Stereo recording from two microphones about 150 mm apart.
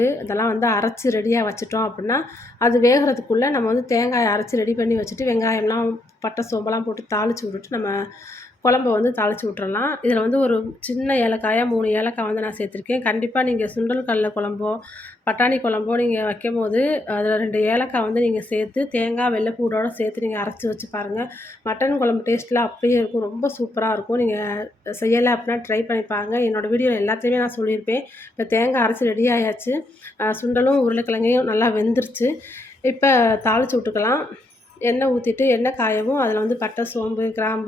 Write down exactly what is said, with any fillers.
இதெல்லாம் வந்து அரைச்சி ரெடியாக வச்சுட்டோம் அப்படின்னா அது வேகிறதுக்குள்ளே நம்ம வந்து தேங்காயை அரைச்சி ரெடி பண்ணி வச்சுட்டு வெங்காயம்லாம் பட்டை சோம்பெல்லாம் போட்டு தாளித்து விட்டுட்டு நம்ம குழம்ப வந்து தாளித்து விட்டுறலாம். இதில் வந்து ஒரு சின்ன ஏலக்காயாக மூணு ஏலக்காய் வந்து நான் சேர்த்துருக்கேன். கண்டிப்பாக நீங்கள் சுண்டல் கடலை குழம்போ பட்டாணி குழம்போ நீங்கள் வைக்கும் போது அதில் ரெண்டு ஏலக்காய் வந்து நீங்கள் சேர்த்து தேங்காய் வெள்ளைப்பூடோடு சேர்த்து நீங்கள் அரைச்சி வச்சு பாருங்கள். மட்டன் குழம்பு டேஸ்ட்டில் அப்படியே இருக்கும், ரொம்ப சூப்பராக இருக்கும். நீங்கள் செய்யலை அப்படின்னா ட்ரை பண்ணி பாருங்கள். என்னோடய வீடியோவில் எல்லாத்தையுமே நான் சொல்லியிருப்பேன். இப்போ தேங்காய் அரைச்சி ரெடி ஆயாச்சு, சுண்டலும் உருளைக்கிழங்கையும் நல்லா வெந்துருச்சு. இப்போ தாளித்து விட்டுக்கலாம். எண்ணெய் ஊற்றிட்டு எண்ணெய் காயவும் அதில் வந்து பட்டை சோம்பு கிராம்பு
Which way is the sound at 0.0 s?
15° left (ahead or behind).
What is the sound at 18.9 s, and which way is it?
Speech, 10° left (ahead or behind).